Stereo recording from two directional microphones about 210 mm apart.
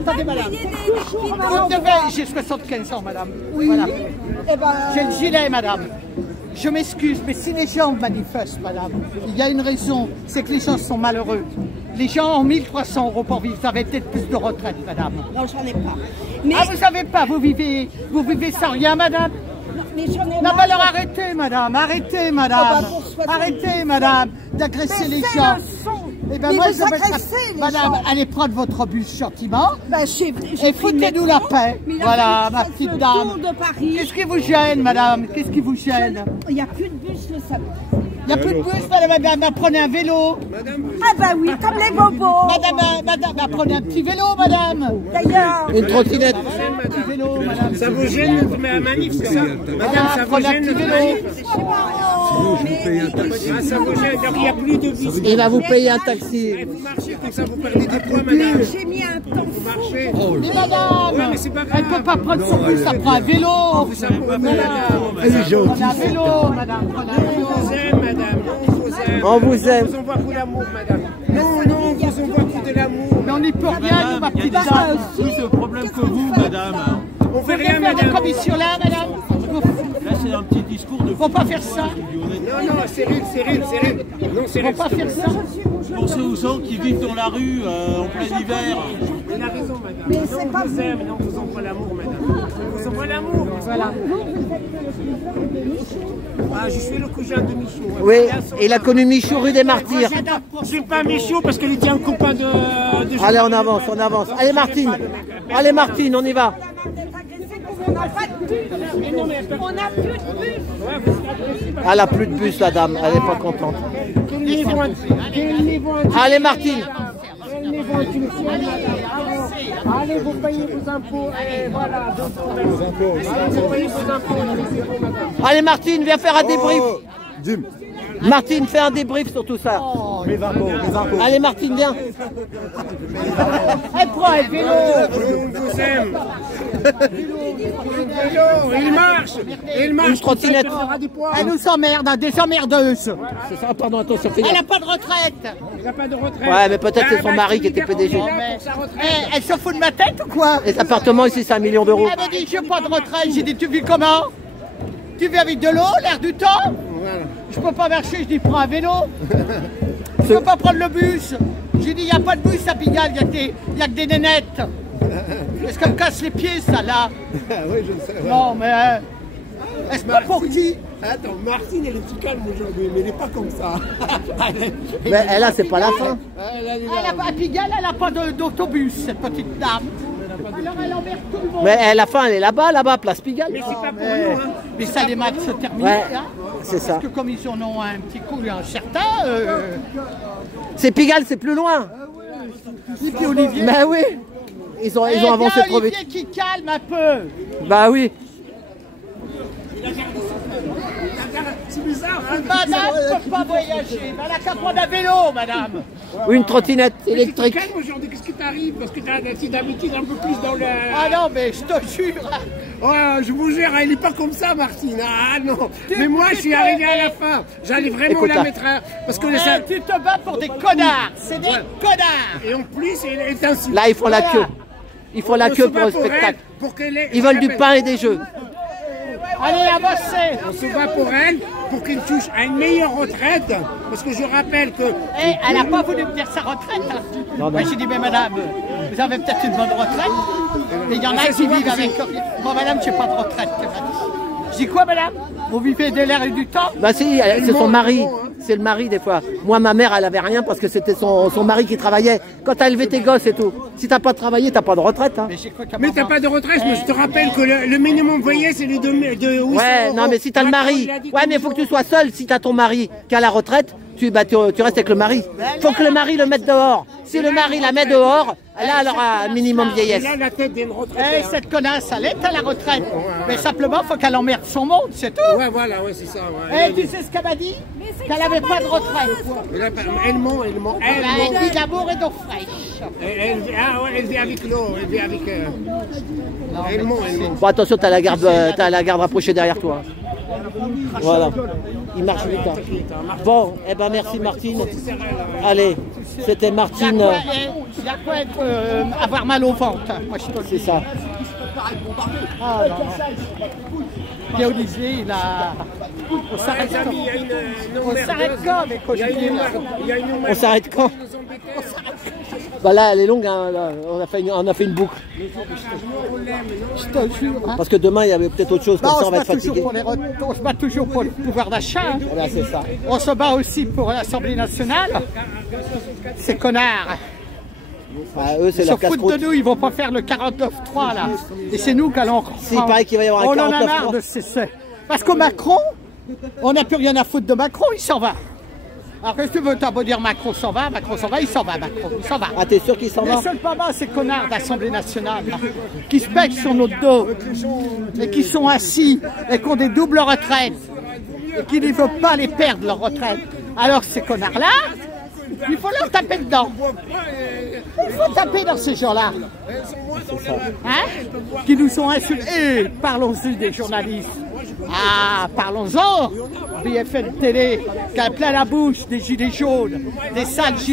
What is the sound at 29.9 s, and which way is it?
Speech, 20° right (ahead or behind).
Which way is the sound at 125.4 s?
Centre (ahead or behind).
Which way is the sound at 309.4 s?
55° left (ahead or behind).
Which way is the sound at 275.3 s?
50° left (ahead or behind).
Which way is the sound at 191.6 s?
10° right (ahead or behind).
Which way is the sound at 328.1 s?
35° left (ahead or behind).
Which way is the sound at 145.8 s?
55° left (ahead or behind).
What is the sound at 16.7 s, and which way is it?
Speech, 5° left (ahead or behind).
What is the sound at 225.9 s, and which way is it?
A man's voice, 55° left (ahead or behind).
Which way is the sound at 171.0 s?
45° left (ahead or behind).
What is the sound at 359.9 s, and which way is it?
Speech, 50° left (ahead or behind).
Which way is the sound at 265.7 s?
10° left (ahead or behind).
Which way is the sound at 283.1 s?
30° left (ahead or behind).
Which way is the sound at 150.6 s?
5° right (ahead or behind).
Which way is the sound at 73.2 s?
10° left (ahead or behind).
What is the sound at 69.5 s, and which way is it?
Speech, 10° right (ahead or behind).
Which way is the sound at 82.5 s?
55° left (ahead or behind).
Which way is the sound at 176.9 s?
5° left (ahead or behind).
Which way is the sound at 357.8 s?
15° left (ahead or behind).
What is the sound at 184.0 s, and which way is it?
A man's voice, 15° left (ahead or behind).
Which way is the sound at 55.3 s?
25° right (ahead or behind).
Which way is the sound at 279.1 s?
50° left (ahead or behind).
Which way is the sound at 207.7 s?
45° left (ahead or behind).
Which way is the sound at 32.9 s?
25° left (ahead or behind).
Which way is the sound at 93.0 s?
10° right (ahead or behind).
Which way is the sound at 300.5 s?
35° left (ahead or behind).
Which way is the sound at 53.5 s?
55° left (ahead or behind).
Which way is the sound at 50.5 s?
55° left (ahead or behind).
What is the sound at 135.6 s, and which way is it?
A man's voice, 45° right (ahead or behind).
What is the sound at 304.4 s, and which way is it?
A man's voice, 10° right (ahead or behind).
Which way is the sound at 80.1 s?
5° right (ahead or behind).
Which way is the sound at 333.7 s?
10° left (ahead or behind).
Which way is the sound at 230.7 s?
55° left (ahead or behind).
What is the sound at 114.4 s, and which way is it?
A man's voice, 5° right (ahead or behind).